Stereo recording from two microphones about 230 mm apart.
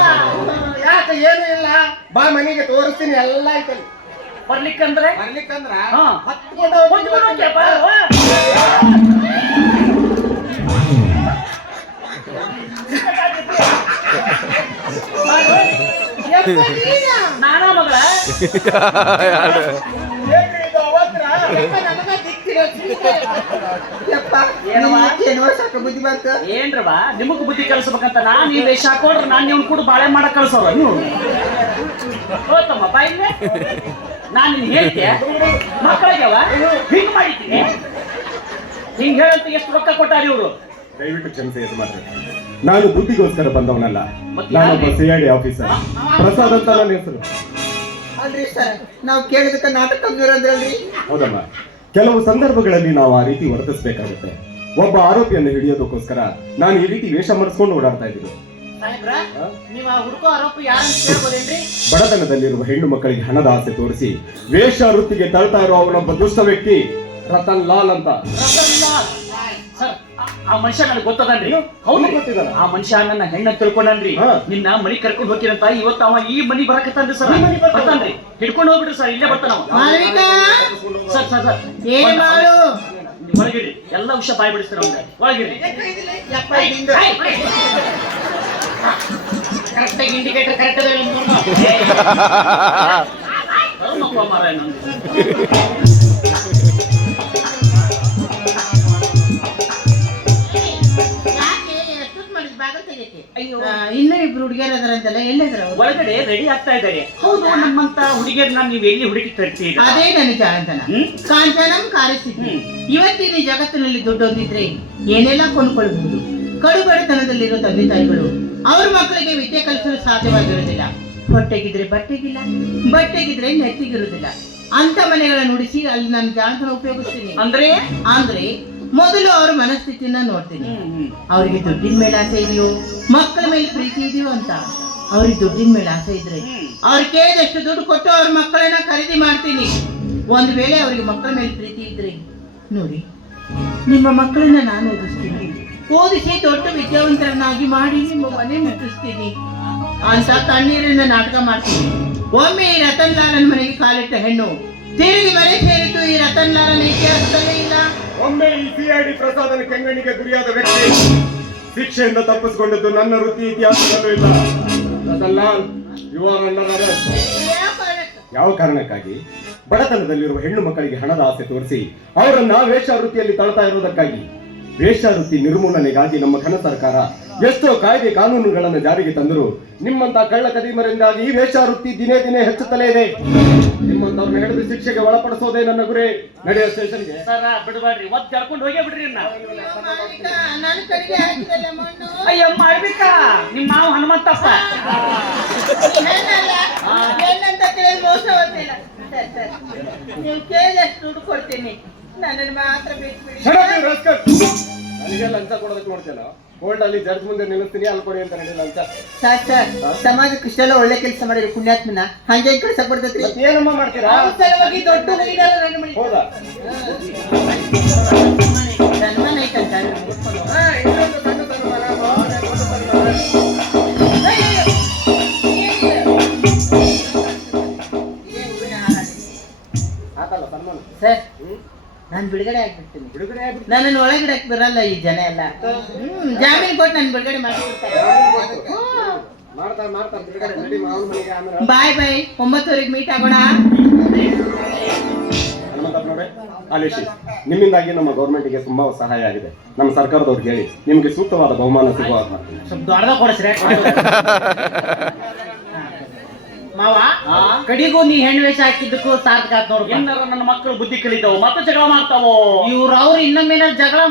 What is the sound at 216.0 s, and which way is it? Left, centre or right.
Speech, left.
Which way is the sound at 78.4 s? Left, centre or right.
Left.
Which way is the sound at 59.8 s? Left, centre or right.
Left.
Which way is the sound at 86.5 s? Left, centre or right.
Left.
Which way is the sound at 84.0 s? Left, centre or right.
Left.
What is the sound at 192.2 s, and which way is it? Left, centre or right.
Speech, left.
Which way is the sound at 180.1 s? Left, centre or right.
Left.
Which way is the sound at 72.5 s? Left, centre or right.
Left.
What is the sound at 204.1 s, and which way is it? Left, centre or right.
Speech, left.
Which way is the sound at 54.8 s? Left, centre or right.
Left.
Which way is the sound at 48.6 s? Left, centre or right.
Left.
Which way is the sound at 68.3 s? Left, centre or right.
Left.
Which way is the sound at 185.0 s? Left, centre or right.
Left.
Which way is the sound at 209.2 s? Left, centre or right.
Left.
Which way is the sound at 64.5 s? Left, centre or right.
Left.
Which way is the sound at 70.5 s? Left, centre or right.
Left.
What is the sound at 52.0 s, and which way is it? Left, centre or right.
Speech, left.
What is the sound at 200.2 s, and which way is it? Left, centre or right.
A man's voice, left.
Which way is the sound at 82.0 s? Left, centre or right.
Left.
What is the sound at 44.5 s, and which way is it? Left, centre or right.
Speech, left.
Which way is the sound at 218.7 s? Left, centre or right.
Left.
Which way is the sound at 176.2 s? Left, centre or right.
Left.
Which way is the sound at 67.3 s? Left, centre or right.
Left.